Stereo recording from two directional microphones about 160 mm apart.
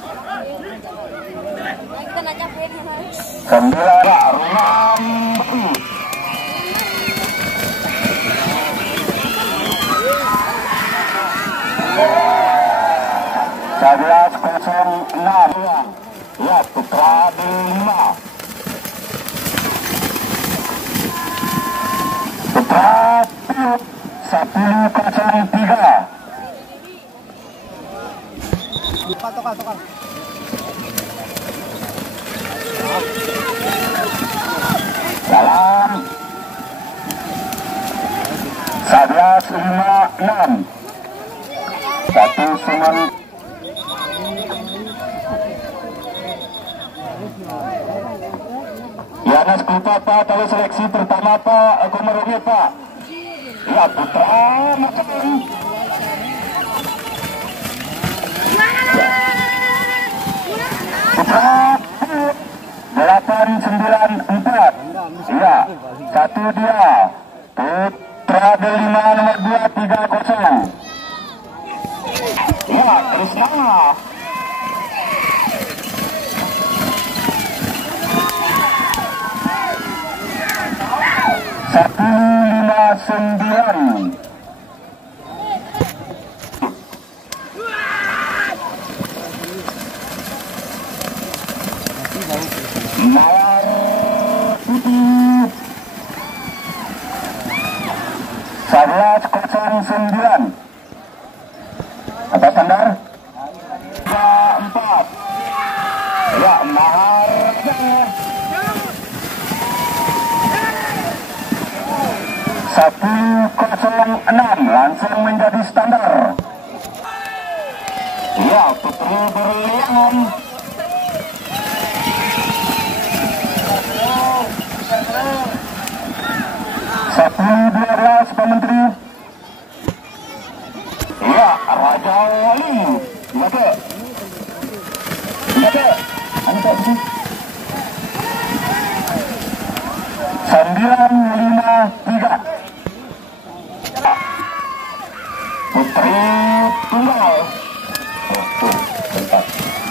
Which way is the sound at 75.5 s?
Centre (ahead or behind).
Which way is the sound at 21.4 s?
Centre (ahead or behind).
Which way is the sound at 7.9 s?
85° left.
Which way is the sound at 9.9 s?
25° left (ahead or behind).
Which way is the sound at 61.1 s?
Centre (ahead or behind).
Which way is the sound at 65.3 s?
15° right (ahead or behind).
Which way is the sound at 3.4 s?
10° right (ahead or behind).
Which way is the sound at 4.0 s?
50° left (ahead or behind).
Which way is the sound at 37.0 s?
Centre (ahead or behind).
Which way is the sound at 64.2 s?
15° right (ahead or behind).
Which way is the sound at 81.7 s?
Centre (ahead or behind).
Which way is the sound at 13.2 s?
5° left (ahead or behind).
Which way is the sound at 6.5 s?
65° left (ahead or behind).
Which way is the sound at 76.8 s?
Centre (ahead or behind).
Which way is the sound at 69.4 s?
5° left (ahead or behind).